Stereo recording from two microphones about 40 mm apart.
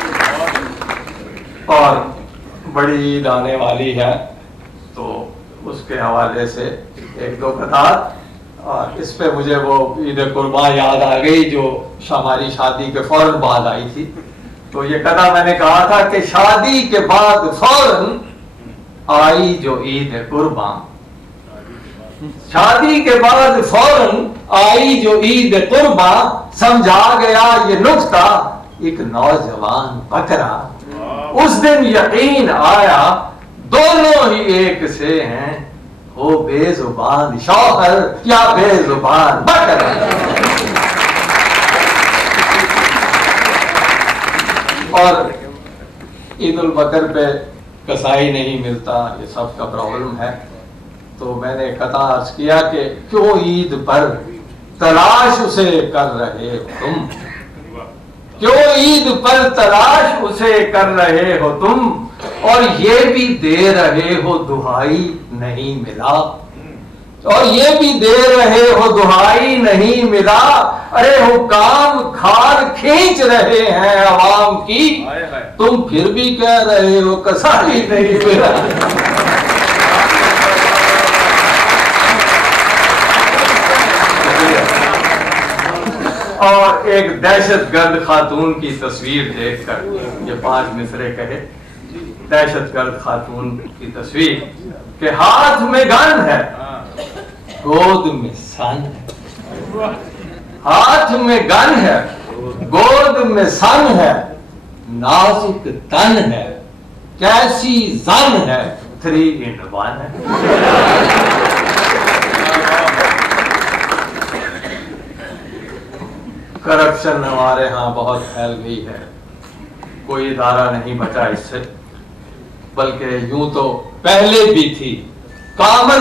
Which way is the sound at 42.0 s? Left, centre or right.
Centre.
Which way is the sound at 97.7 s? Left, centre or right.
Right.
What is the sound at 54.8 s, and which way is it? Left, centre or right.
A man's voice, centre.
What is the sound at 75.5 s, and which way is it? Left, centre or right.
A man's voice, centre.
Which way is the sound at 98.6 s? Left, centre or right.
Centre.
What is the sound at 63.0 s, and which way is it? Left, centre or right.
A man's voice, centre.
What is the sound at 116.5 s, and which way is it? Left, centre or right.
A man's voice, centre.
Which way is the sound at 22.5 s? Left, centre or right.
Centre.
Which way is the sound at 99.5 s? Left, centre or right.
Centre.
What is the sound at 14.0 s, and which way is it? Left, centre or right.
A man's voice, centre.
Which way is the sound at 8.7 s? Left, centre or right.
Centre.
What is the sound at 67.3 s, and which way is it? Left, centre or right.
A man's voice, centre.